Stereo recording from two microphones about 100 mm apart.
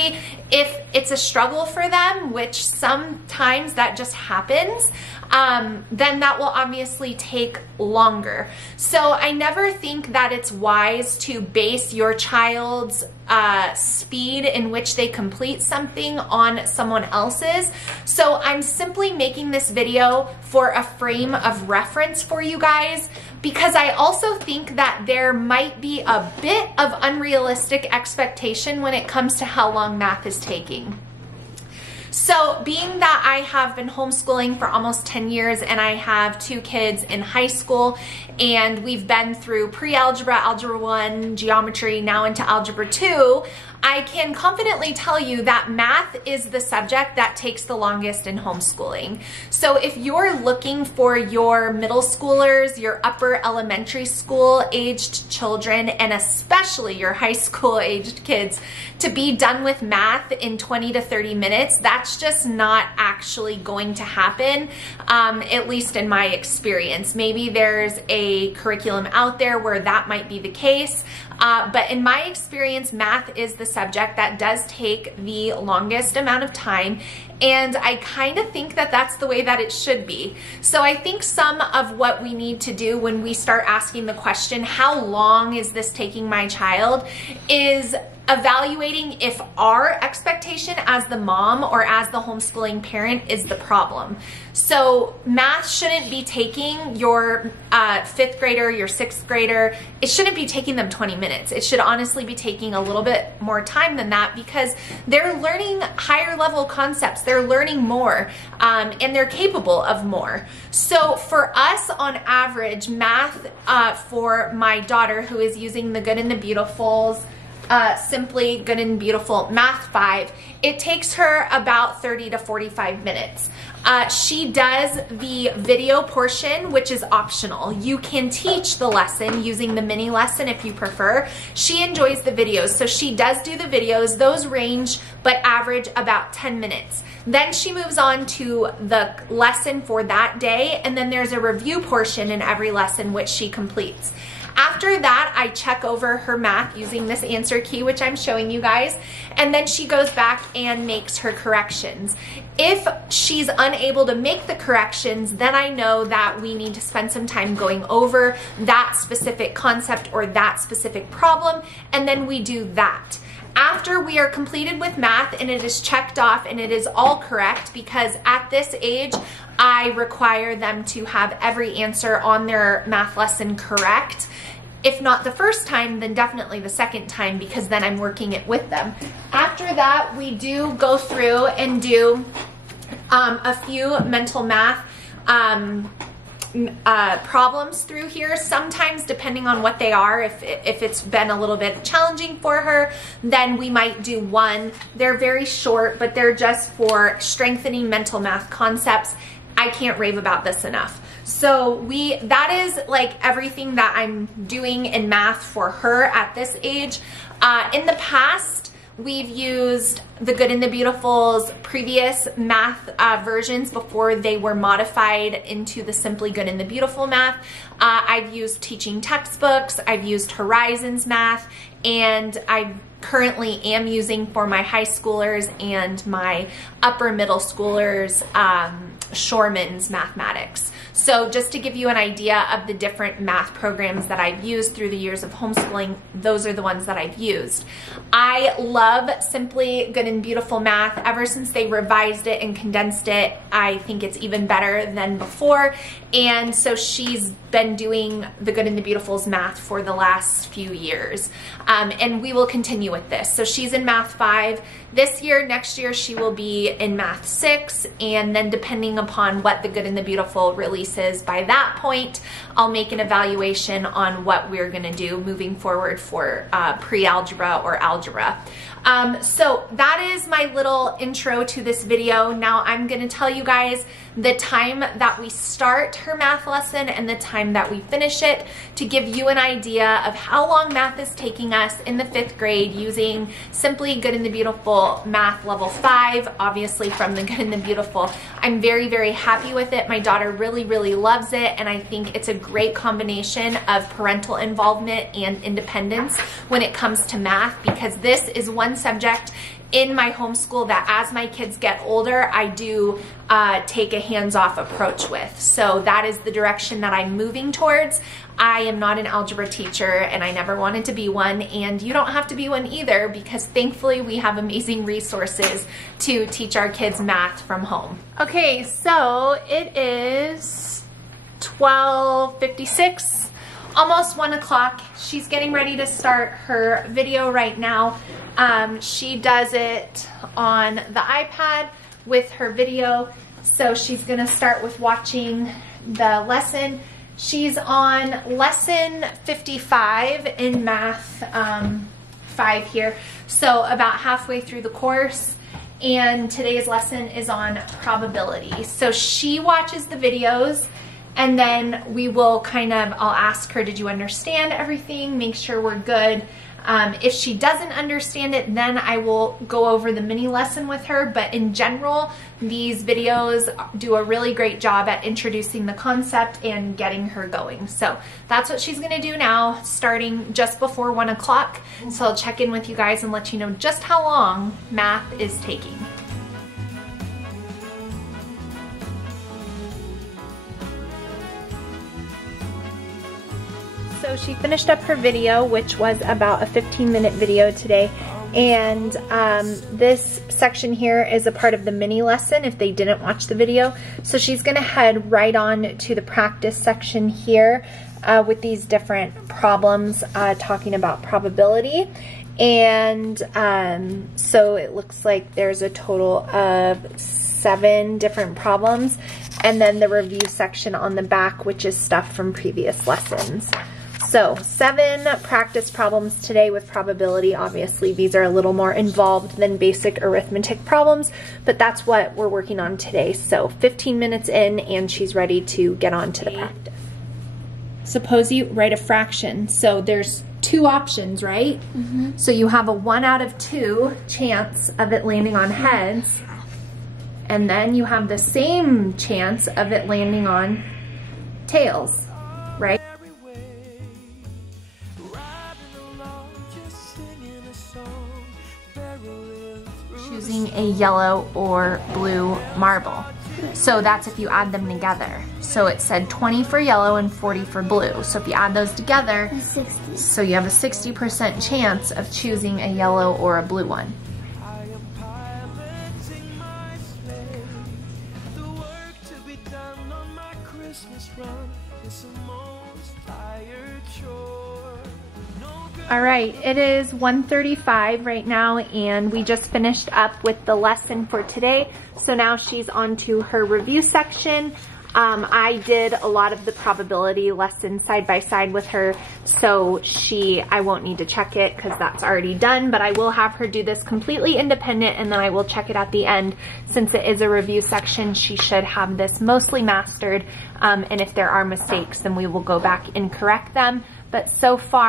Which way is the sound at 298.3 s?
10° right (ahead or behind).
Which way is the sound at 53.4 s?
5° right (ahead or behind).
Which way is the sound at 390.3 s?
15° right (ahead or behind).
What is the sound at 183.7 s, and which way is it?
A woman's voice, 5° right (ahead or behind).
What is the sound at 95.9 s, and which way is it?
A woman's voice, 15° right (ahead or behind).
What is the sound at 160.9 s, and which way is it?
A woman's voice, 10° right (ahead or behind).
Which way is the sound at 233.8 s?
15° right (ahead or behind).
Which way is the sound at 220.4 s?
5° right (ahead or behind).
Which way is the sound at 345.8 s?
15° right (ahead or behind).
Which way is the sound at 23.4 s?
5° right (ahead or behind).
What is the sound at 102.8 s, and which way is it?
A woman's voice, 15° right (ahead or behind).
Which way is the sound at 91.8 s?
5° right (ahead or behind).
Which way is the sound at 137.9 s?
5° right (ahead or behind).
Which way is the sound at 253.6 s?
15° right (ahead or behind).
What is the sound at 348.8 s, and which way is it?
A woman's voice, centre (ahead or behind).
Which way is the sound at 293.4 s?
15° right (ahead or behind).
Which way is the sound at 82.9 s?
15° right (ahead or behind).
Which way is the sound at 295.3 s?
15° right (ahead or behind).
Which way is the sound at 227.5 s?
15° right (ahead or behind).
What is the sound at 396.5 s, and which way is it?
A woman's voice, 15° right (ahead or behind).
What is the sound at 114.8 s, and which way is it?
A woman's voice, 5° right (ahead or behind).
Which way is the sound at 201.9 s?
5° right (ahead or behind).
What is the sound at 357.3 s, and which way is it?
A woman's voice, centre (ahead or behind).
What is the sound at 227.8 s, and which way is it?
A woman's voice, 5° right (ahead or behind).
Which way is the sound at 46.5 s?
10° right (ahead or behind).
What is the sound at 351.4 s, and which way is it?
A woman's voice, 15° right (ahead or behind).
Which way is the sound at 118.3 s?
10° right (ahead or behind).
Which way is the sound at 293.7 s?
Centre (ahead or behind).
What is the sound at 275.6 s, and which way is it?
A woman's voice, 5° right (ahead or behind).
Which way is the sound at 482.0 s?
20° right (ahead or behind).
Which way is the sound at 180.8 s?
10° right (ahead or behind).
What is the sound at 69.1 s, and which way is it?
A woman's voice, 5° right (ahead or behind).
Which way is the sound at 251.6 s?
5° right (ahead or behind).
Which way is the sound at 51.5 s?
5° right (ahead or behind).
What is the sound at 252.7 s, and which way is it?
Speech, 10° right (ahead or behind).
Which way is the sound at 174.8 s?
5° right (ahead or behind).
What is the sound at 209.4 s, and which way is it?
A woman's voice, 15° right (ahead or behind).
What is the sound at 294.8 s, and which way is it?
A woman's voice, 5° right (ahead or behind).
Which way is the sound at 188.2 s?
5° right (ahead or behind).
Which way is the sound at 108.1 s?
5° right (ahead or behind).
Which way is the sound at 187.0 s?
15° right (ahead or behind).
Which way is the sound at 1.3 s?
10° right (ahead or behind).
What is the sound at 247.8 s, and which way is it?
A woman's voice, 10° right (ahead or behind).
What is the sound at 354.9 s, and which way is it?
A woman's voice, 15° right (ahead or behind).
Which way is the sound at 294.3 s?
15° right (ahead or behind).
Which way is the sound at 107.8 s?
15° right (ahead or behind).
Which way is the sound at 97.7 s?
5° right (ahead or behind).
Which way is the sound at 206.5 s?
10° right (ahead or behind).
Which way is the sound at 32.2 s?
5° right (ahead or behind).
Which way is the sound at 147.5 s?
15° right (ahead or behind).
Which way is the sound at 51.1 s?
15° right (ahead or behind).